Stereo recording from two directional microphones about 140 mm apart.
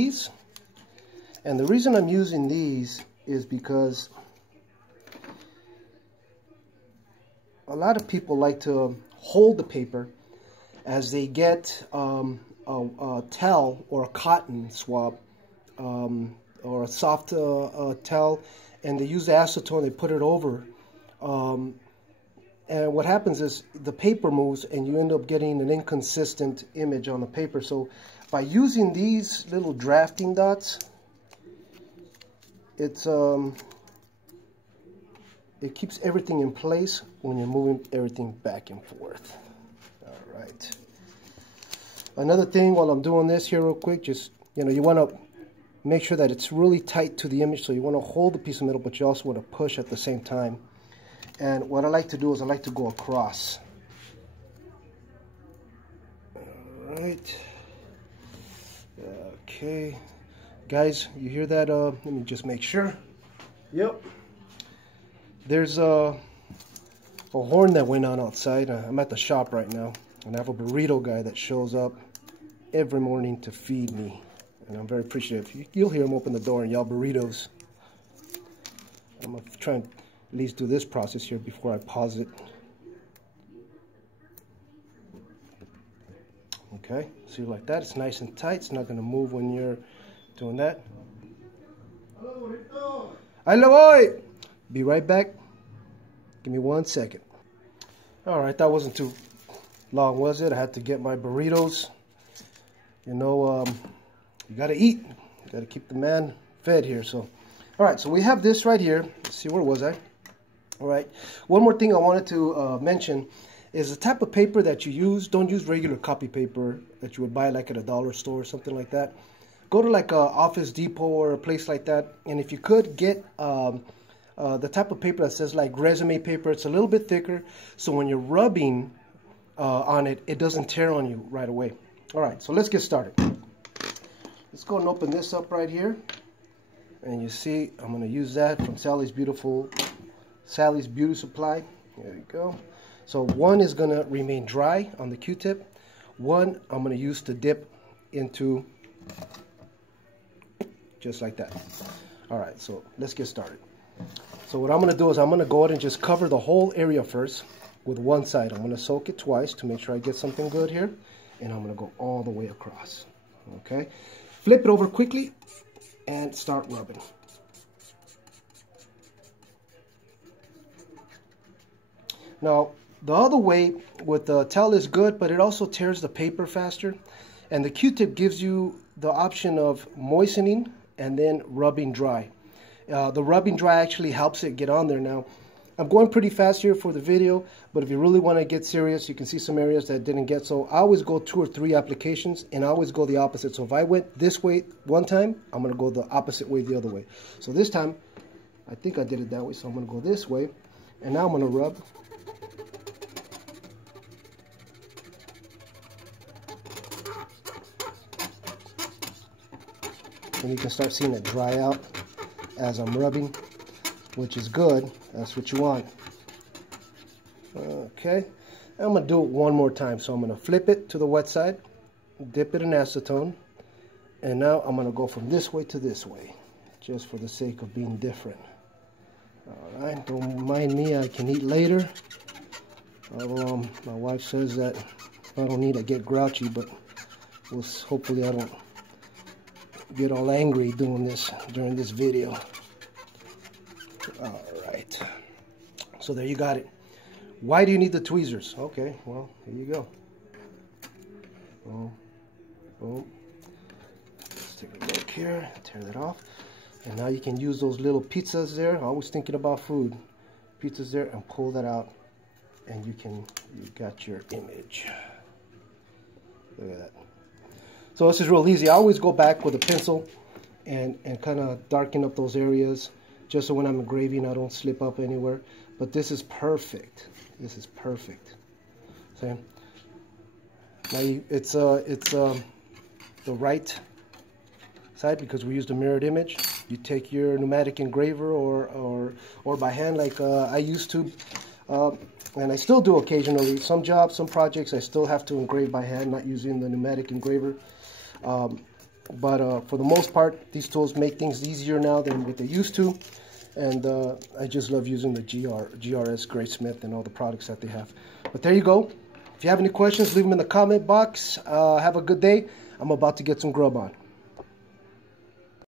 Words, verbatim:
these. And the reason I'm using these is because a lot of people like to hold the paper as they get um, a, a towel or a cotton swab um, or a soft uh, uh, towel, and they use the acetone, they put it over. Um, and what happens is the paper moves and you end up getting an inconsistent image on the paper. So by using these little drafting dots, it's um, it keeps everything in place when you're moving everything back and forth. All right. Another thing while I'm doing this here real quick, just, you know, you want to make sure that it's really tight to the image. So you want to hold the piece of metal, but you also want to push at the same time. And what I like to do is I like to go across. All right. Okay. Guys, you hear that? Uh, let me just make sure. Yep. There's a, a horn that went on outside. Uh, I'm at the shop right now, and I have a burrito guy that shows up every morning to feed me, and I'm very appreciative. You'll hear him open the door and yell burritos. I'm going to try and at least do this process here before I pause it. Okay, see, like that, it's nice and tight. It's not going to move when you're doing that. I love it. Be right back. Give me one second. All right, that wasn't too long, was it? I had to get my burritos. You know, um, you got to eat. You got to keep the man fed here. So, all right, so we have this right here. Let's see, where was I? All right. One more thing I wanted to uh, mention is the type of paper that you use. Don't use regular copy paper that you would buy like at a dollar store or something like that. Go to like a Office Depot or a place like that, and if you could get um, uh, the type of paper that says like resume paper. It's a little bit thicker, so when you're rubbing uh, on it, it doesn't tear on you right away. All right, so let's get started. Let's go and open this up right here, and you see I'm going to use that from Sally's Beautiful, Sally's Beauty Supply. There you go. So one is going to remain dry on the Q-tip. One I'm going to use to dip into. Just like that. All right, so let's get started. So what I'm going to do is I'm going to go ahead and just cover the whole area first with one side. I'm going to soak it twice to make sure I get something good here. And I'm going to go all the way across. Okay? Flip it over quickly and start rubbing. Now, the other way with the towel is good, but it also tears the paper faster. And the Q-tip gives you the option of moistening and then rubbing dry. Uh, the rubbing dry actually helps it get on there. Now, I'm going pretty fast here for the video, but if you really want to get serious, you can see some areas that didn't get. So I always go two or three applications, and I always go the opposite. So if I went this way one time, I'm going to go the opposite way the other way. So this time, I think I did it that way, so I'm going to go this way. And now I'm going to rub. And you can start seeing it dry out as I'm rubbing, which is good. That's what you want. Okay, I'm going to do it one more time. So I'm going to flip it to the wet side, dip it in acetone, and now I'm going to go from this way to this way, just for the sake of being different. All right, don't mind me, I can eat later. Um, my wife says that I don't need to get grouchy, but we'll, hopefully I don't get all angry doing this during this video. All right, so there you got it. Why do you need the tweezers? Okay, well, here you go. Boom, boom. Let's take a look here, tear that off. And now you can use those little pizzas there. Always thinking about food. Pizzas there, and pull that out, and you can, you got your image. Look at that. So this is real easy. I always go back with a pencil and, and kind of darken up those areas, just so when I'm engraving I don't slip up anywhere. But this is perfect. This is perfect. See? Now you, it's uh it's um the right side because we used a mirrored image. You take your pneumatic engraver or or or by hand like uh, I used to, uh, and I still do occasionally. Some jobs, some projects, I still have to engrave by hand, not using the pneumatic engraver. Um, but uh, for the most part, these tools make things easier now than what they used to. And uh, I just love using the G R, G R S Gradesmith and all the products that they have. But there you go. If you have any questions, leave them in the comment box. Uh, have a good day. I'm about to get some grub on.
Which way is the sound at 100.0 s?
45° right (ahead or behind).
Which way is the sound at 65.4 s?
40° right (ahead or behind).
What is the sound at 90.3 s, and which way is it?
Speech, 50° right (ahead or behind).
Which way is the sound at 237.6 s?
40° right (ahead or behind).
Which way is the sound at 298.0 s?
40° right (ahead or behind).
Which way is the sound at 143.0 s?
35° right (ahead or behind).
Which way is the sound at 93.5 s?
45° right (ahead or behind).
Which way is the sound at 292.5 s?
45° right (ahead or behind).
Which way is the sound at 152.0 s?
45° right (ahead or behind).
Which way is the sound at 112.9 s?
40° right (ahead or behind).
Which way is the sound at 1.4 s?
35° right (ahead or behind).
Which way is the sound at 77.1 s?
55° right (ahead or behind).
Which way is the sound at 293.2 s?
40° right (ahead or behind).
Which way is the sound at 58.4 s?
50° right (ahead or behind).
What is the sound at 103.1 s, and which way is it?
Speech, 20° right (ahead or behind).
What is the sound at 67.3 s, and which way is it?
Speech, 40° right (ahead or behind).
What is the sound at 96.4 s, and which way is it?
Speech, 35° right (ahead or behind).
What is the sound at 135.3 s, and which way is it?
Speech, 35° right (ahead or behind).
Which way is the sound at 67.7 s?
45° right (ahead or behind).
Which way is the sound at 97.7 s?
40° right (ahead or behind).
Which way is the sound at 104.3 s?
50° right (ahead or behind).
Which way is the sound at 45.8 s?
40° right (ahead or behind).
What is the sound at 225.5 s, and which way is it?
Speech, 40° right (ahead or behind).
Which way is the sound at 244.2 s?
45° right (ahead or behind).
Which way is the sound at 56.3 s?
50° right (ahead or behind).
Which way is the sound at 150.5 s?
50° right (ahead or behind).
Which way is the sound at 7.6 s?
35° right (ahead or behind).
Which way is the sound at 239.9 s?
45° right (ahead or behind).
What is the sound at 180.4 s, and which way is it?
Speech, 45° right (ahead or behind).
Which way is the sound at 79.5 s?
45° right (ahead or behind).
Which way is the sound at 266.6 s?
40° right (ahead or behind).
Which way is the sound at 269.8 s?
45° right (ahead or behind).